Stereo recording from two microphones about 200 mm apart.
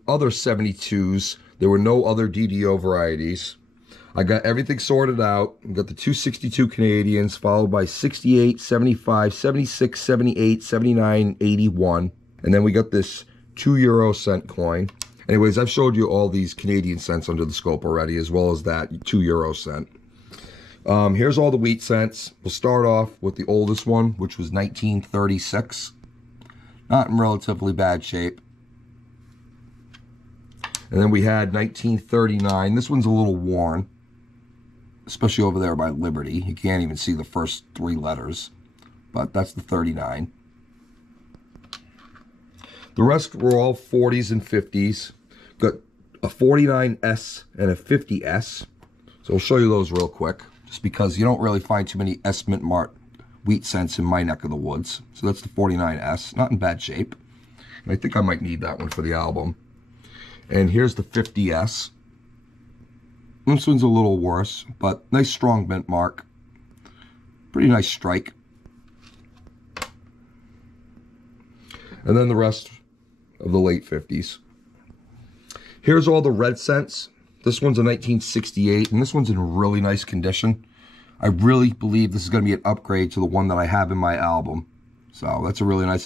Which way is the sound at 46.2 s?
15° right (ahead or behind).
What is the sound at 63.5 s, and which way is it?
Speech, centre (ahead or behind).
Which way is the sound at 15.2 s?
15° right (ahead or behind).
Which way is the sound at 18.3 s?
Centre (ahead or behind).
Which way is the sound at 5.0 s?
15° right (ahead or behind).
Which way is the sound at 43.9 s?
15° right (ahead or behind).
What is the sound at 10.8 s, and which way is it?
Speech, 10° right (ahead or behind).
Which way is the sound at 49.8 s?
Centre (ahead or behind).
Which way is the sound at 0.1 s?
Centre (ahead or behind).